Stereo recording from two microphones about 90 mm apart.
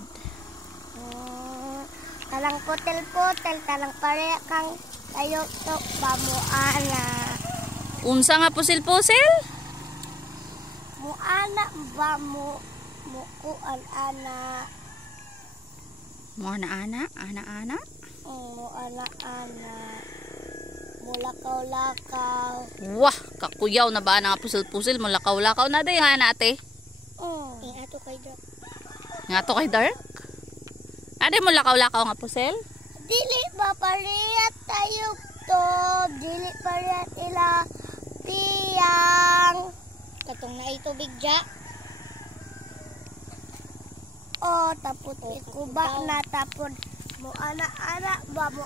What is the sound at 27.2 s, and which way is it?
Speech, 40° right (ahead or behind).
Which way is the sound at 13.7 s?
50° right (ahead or behind).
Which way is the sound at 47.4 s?
40° left (ahead or behind).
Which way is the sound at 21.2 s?
55° right (ahead or behind).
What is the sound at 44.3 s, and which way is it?
Child singing, 40° right (ahead or behind).